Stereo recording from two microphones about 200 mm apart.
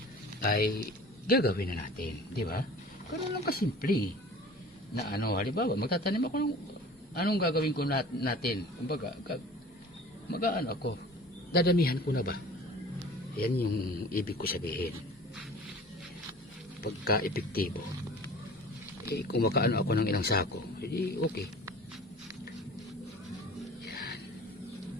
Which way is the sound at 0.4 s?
45° left (ahead or behind).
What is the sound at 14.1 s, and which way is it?
A man's voice, 50° left (ahead or behind).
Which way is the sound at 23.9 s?
55° left (ahead or behind).